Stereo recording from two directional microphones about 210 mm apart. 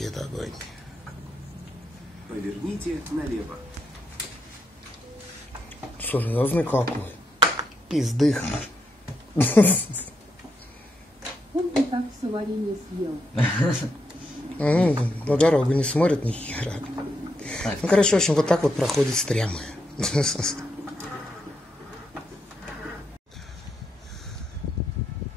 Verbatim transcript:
Это огонь. Поверните налево. Серьезный какой? Пиздых. Он и так все варенье съел. На дорогу не смотрит ни хера. Ну, короче, в общем, вот так вот проходит стрямы.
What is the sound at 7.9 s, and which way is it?
Speech, centre (ahead or behind).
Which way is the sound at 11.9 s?
25° right (ahead or behind).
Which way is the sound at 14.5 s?
5° left (ahead or behind).